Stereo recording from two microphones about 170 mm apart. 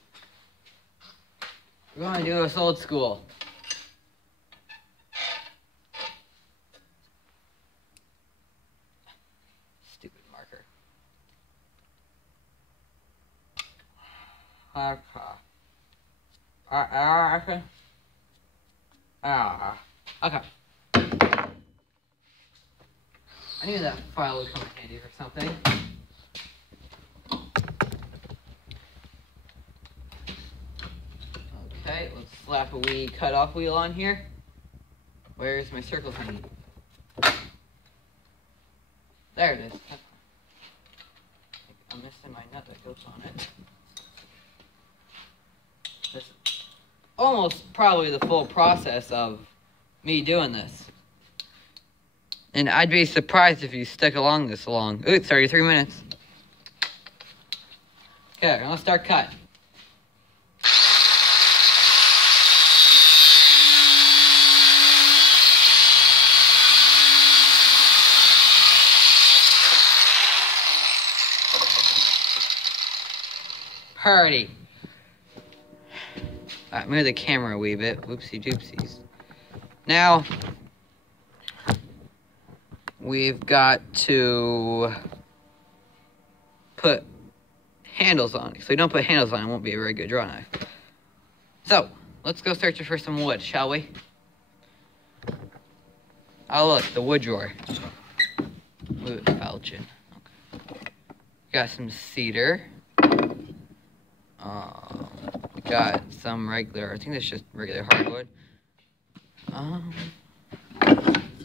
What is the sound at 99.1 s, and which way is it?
Speech, 5° right (ahead or behind).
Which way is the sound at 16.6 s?
30° left (ahead or behind).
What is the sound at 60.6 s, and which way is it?
Drill, 25° left (ahead or behind).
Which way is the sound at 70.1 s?
10° right (ahead or behind).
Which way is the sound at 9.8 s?
40° left (ahead or behind).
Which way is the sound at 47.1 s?
35° left (ahead or behind).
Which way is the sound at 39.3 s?
40° left (ahead or behind).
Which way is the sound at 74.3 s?
40° left (ahead or behind).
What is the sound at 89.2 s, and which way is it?
Speech, 10° left (ahead or behind).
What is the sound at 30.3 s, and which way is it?
Tick-tock, 40° right (ahead or behind).